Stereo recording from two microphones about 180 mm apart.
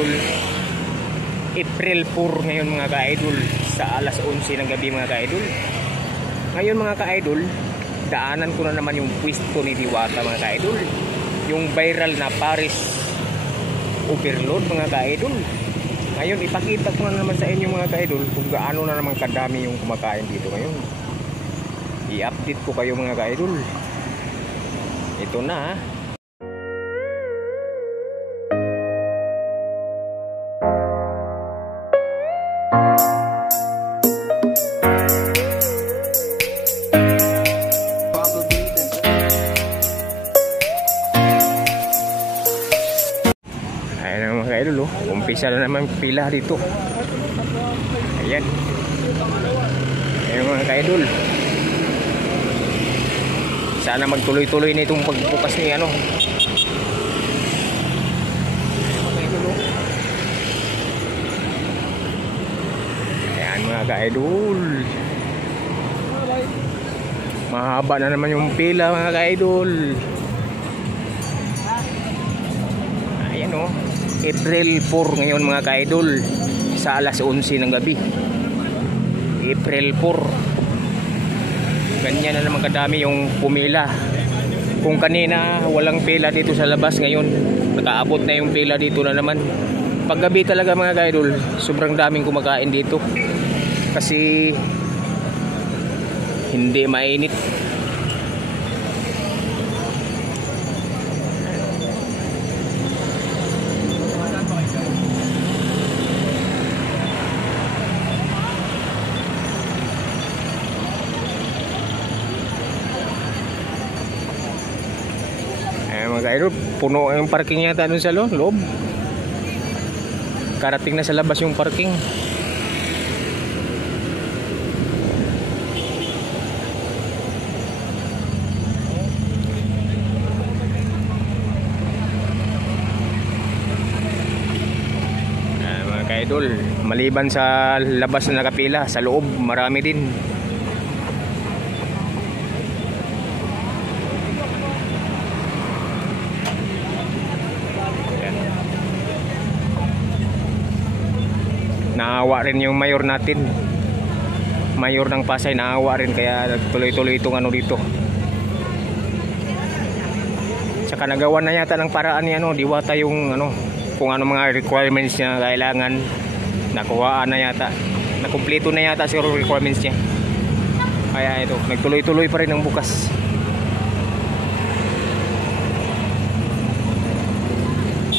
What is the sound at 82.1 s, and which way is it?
Speech, 5° right (ahead or behind).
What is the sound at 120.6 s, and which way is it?
Speech, 20° right (ahead or behind).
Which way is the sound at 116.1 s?
15° right (ahead or behind).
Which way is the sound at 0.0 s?
60° right (ahead or behind).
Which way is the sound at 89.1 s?
25° right (ahead or behind).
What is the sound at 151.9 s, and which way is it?
Speech, 5° right (ahead or behind).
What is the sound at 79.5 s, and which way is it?
Speech, 20° right (ahead or behind).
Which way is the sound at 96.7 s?
30° right (ahead or behind).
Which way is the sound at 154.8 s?
15° right (ahead or behind).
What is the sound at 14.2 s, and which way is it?
Speech, 10° right (ahead or behind).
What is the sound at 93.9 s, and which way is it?
Speech, 15° right (ahead or behind).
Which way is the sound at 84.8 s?
10° right (ahead or behind).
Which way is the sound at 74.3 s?
15° right (ahead or behind).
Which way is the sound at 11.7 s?
10° right (ahead or behind).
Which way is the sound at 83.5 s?
20° right (ahead or behind).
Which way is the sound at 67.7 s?
10° right (ahead or behind).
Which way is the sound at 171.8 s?
15° right (ahead or behind).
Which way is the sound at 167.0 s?
10° right (ahead or behind).